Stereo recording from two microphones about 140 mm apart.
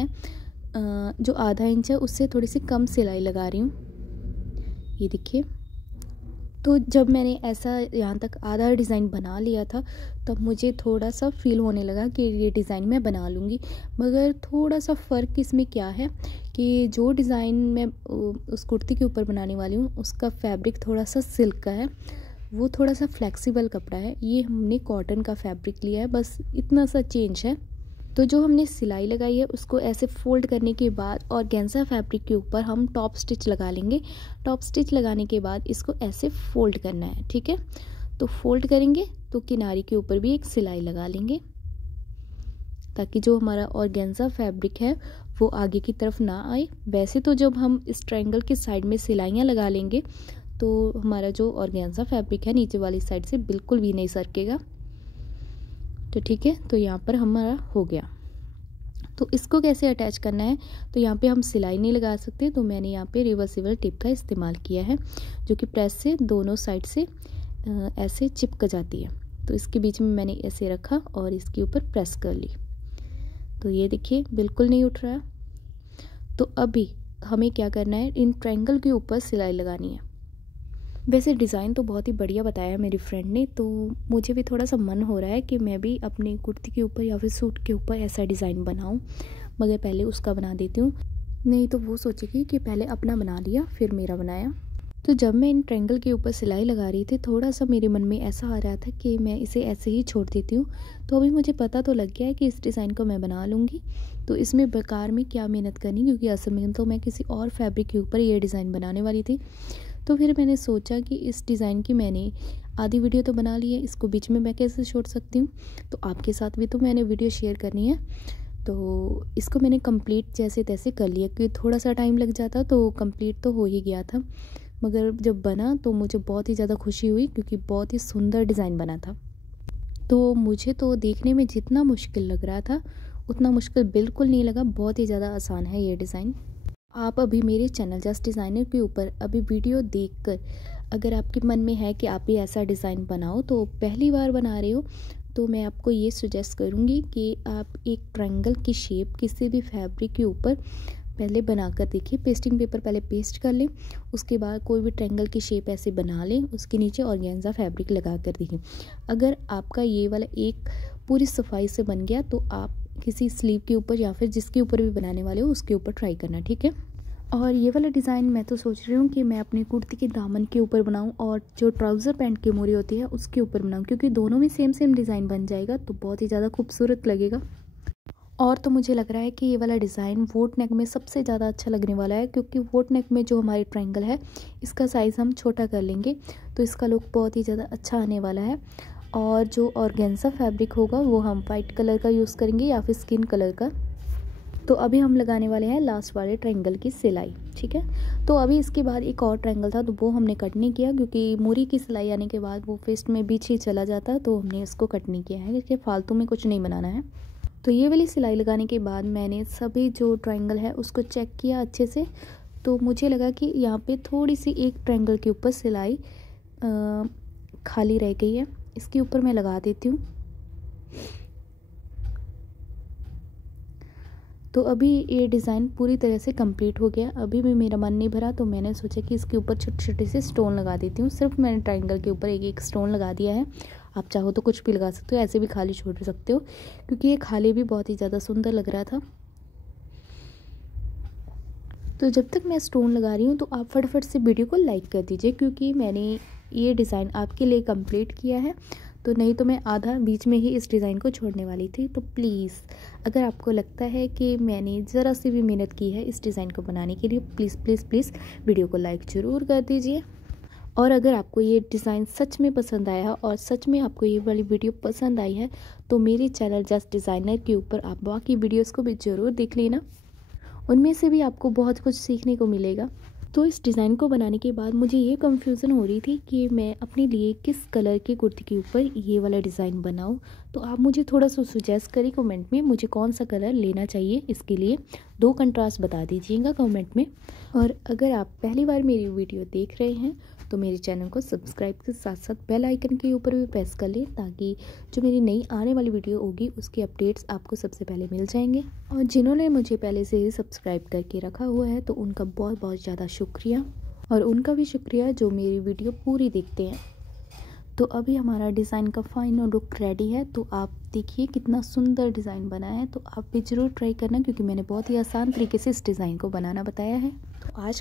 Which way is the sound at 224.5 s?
25° left (ahead or behind).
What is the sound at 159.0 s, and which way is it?
A woman's voice, 30° left (ahead or behind).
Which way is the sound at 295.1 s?
30° left (ahead or behind).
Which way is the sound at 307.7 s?
35° left (ahead or behind).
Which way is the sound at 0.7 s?
30° left (ahead or behind).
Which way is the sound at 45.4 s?
30° left (ahead or behind).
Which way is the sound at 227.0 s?
25° left (ahead or behind).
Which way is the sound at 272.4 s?
30° left (ahead or behind).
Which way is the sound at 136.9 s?
30° left (ahead or behind).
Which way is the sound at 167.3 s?
20° left (ahead or behind).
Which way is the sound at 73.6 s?
35° left (ahead or behind).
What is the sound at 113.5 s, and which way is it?
A woman's voice, 30° left (ahead or behind).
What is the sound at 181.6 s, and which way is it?
A woman's voice, 30° left (ahead or behind).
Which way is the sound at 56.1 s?
35° left (ahead or behind).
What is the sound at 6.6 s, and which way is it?
A woman's voice, 25° left (ahead or behind).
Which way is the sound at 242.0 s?
20° left (ahead or behind).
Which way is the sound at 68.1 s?
30° left (ahead or behind).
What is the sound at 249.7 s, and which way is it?
A woman's voice, 25° left (ahead or behind).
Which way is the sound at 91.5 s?
25° left (ahead or behind).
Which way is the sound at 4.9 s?
30° left (ahead or behind).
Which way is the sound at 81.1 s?
35° left (ahead or behind).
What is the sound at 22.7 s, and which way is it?
A woman's voice, 25° left (ahead or behind).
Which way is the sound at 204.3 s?
25° left (ahead or behind).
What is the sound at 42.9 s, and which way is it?
A woman's voice, 30° left (ahead or behind).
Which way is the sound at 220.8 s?
15° left (ahead or behind).